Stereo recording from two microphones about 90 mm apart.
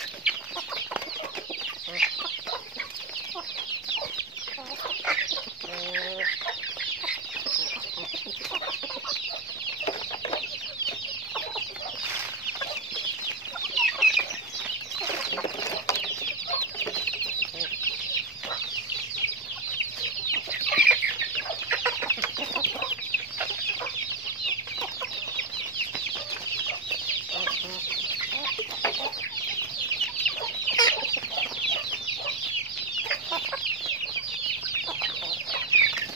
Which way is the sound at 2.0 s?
5° right (ahead or behind).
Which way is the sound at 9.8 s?
70° left (ahead or behind).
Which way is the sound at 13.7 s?
Centre (ahead or behind).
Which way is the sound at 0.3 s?
10° right (ahead or behind).